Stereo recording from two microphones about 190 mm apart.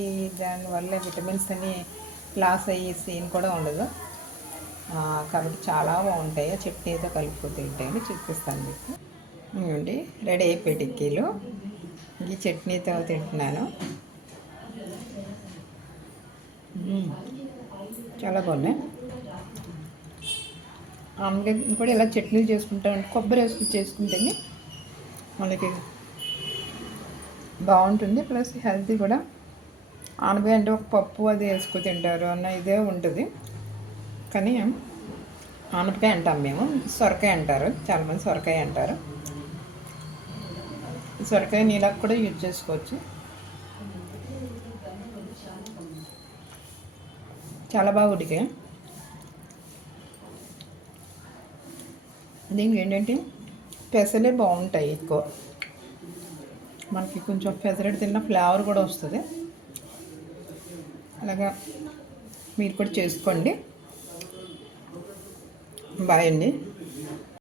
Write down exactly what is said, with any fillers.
దానివల్ల విటమిన్స్ అన్నీ లాస్ అయ్యే సీన్ కూడా ఉండదు. కాబట్టి చాలా బాగుంటాయి. చట్నీతో కలుపుకొని తింటాయని చూపిస్తాను మీకు. ఇవ్వండి రెడీ అయిపోయి టిక్కీలు. ఈ చట్నీతో తింటున్నాను. చాలా బాగున్నాయి. ఆమ్లెట్ కూడా ఇలా చట్నీలు చేసుకుంటామంటే కొబ్బరి వేసుకుని చేసుకుంటేనే మనకి బాగుంటుంది. ప్లస్ హెల్తీ కూడా. ఆనపకాయ అంటే ఒక పప్పు అది వేసుకుని తింటారు అన్న ఇదే ఉంటుంది. కానీ ఆనపకాయ అంటాం మేము, సొరకాయ అంటారు చాలామంది, సొరకాయ అంటారు. సొరకాయ నీళ్ళకు కూడా యూజ్ చేసుకోవచ్చు. చాలా బాగా ఉడికాయి. దీనికి ఏంటంటే పెసలే బాగుంటాయి ఎక్కువ. మనకి కొంచెం పెసరట్టు తిన్న ఫ్లేవర్ కూడా వస్తుంది. అలాగా మీరు కూడా చేసుకోండి. బాయ్ అండి.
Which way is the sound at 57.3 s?
30° right (ahead or behind).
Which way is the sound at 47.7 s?
30° right (ahead or behind).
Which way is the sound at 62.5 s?
30° right (ahead or behind).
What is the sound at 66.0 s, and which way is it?
Speech, 35° right (ahead or behind).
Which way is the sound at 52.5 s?
30° right (ahead or behind).